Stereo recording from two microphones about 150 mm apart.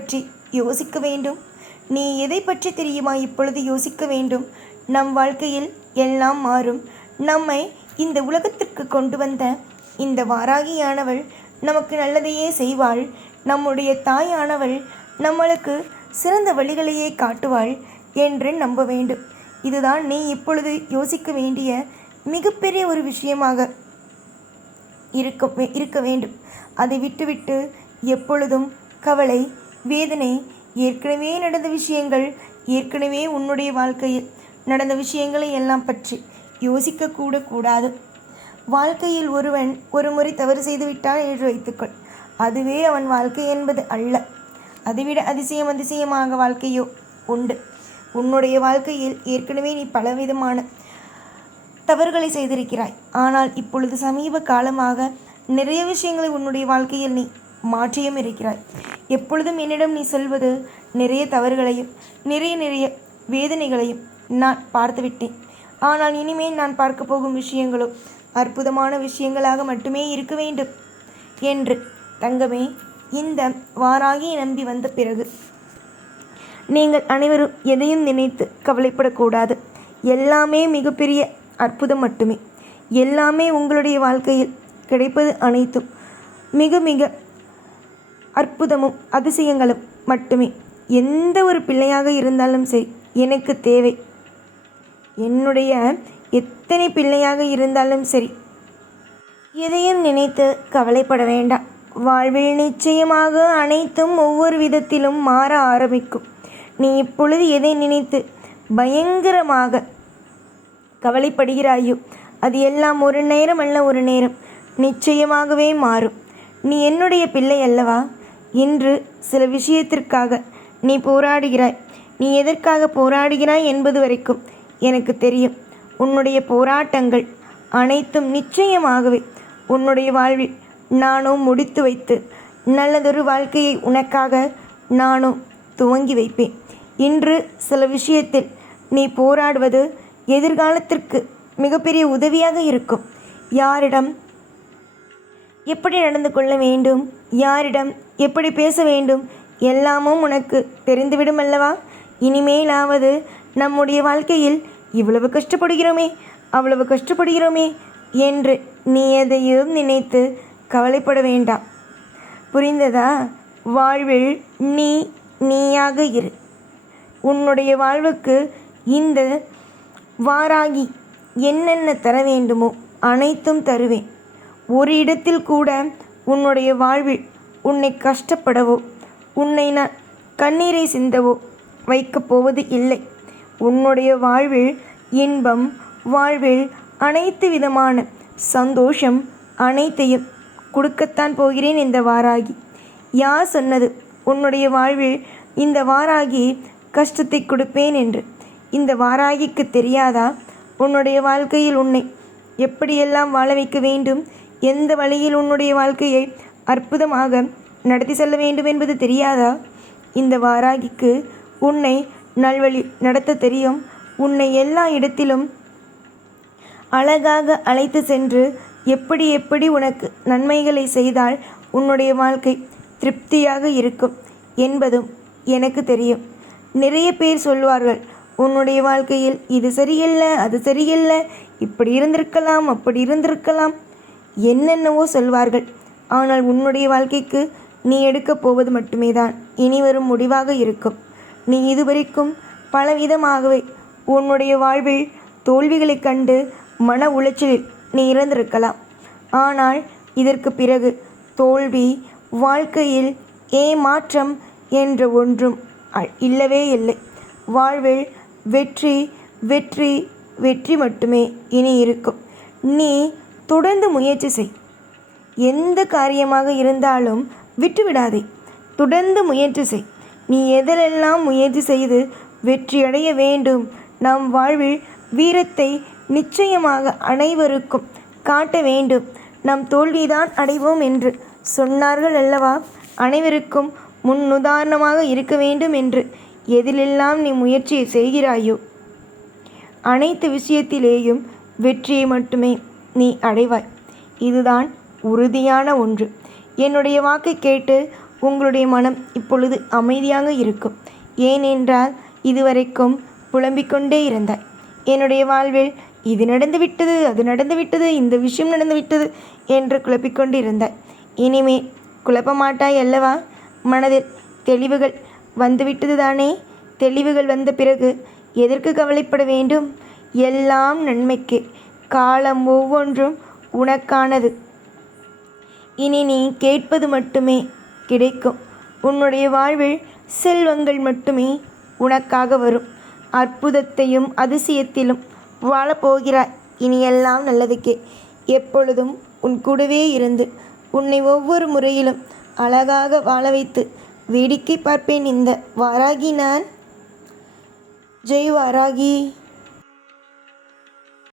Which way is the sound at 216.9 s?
15° left (ahead or behind).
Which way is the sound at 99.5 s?
10° left (ahead or behind).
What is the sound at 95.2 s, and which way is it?
A woman's voice, 15° left (ahead or behind).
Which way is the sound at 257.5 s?
15° left (ahead or behind).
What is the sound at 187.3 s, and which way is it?
A woman's voice, 15° left (ahead or behind).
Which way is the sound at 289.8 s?
5° left (ahead or behind).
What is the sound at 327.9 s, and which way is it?
A woman's voice, 5° left (ahead or behind).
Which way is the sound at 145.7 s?
10° left (ahead or behind).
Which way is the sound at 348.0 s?
35° right (ahead or behind).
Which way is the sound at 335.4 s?
5° right (ahead or behind).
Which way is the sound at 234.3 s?
20° left (ahead or behind).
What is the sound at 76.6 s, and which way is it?
A woman's voice, 10° left (ahead or behind).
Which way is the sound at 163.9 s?
10° left (ahead or behind).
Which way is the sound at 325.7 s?
5° left (ahead or behind).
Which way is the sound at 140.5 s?
15° left (ahead or behind).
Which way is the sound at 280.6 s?
10° left (ahead or behind).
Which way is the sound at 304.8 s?
5° left (ahead or behind).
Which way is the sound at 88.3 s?
15° left (ahead or behind).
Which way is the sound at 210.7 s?
15° left (ahead or behind).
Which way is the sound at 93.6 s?
15° left (ahead or behind).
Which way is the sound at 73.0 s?
15° right (ahead or behind).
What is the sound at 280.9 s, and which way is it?
A woman's voice, 15° left (ahead or behind).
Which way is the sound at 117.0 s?
15° left (ahead or behind).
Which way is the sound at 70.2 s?
5° right (ahead or behind).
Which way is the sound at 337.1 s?
30° right (ahead or behind).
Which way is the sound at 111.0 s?
10° left (ahead or behind).